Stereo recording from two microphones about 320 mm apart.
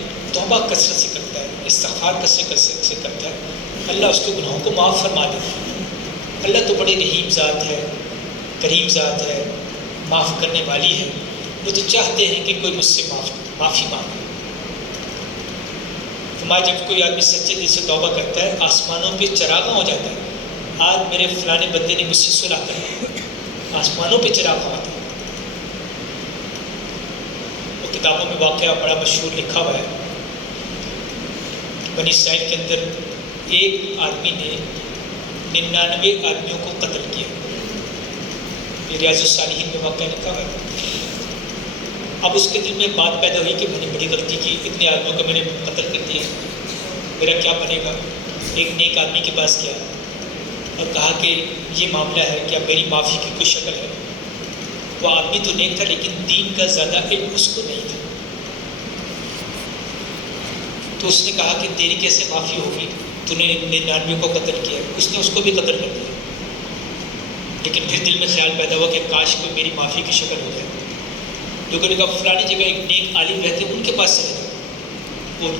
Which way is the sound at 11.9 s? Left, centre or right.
Centre.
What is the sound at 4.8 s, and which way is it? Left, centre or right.
A man's voice, centre.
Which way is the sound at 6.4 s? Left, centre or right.
Centre.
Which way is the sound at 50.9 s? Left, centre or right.
Centre.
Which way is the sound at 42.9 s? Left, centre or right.
Centre.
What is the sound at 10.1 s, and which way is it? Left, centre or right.
A man's voice, centre.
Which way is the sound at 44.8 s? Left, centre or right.
Centre.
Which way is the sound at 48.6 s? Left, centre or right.
Centre.